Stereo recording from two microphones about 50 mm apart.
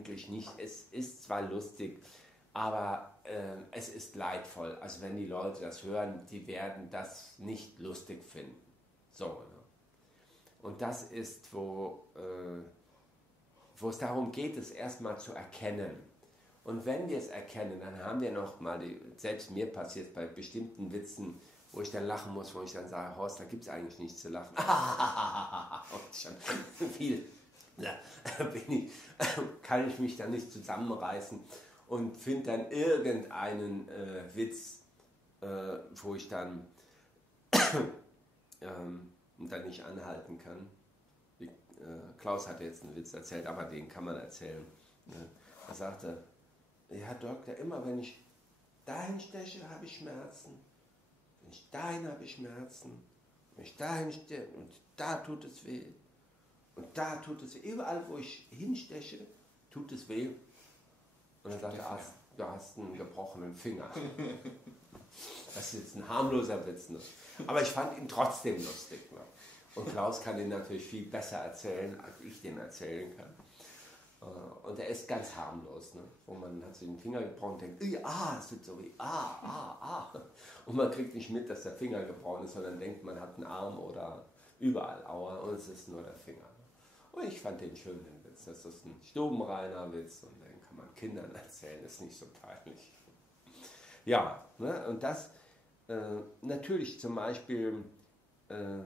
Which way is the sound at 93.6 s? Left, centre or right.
Centre.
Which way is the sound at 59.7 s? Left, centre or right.
Centre.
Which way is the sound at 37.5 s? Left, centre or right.
Centre.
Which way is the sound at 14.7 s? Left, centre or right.
Centre.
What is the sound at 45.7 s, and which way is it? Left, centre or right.
Speech, centre.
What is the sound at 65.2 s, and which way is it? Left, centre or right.
Speech, centre.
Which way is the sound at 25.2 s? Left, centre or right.
Centre.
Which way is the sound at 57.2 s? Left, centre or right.
Centre.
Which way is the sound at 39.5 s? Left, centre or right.
Centre.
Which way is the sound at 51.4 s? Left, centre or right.
Centre.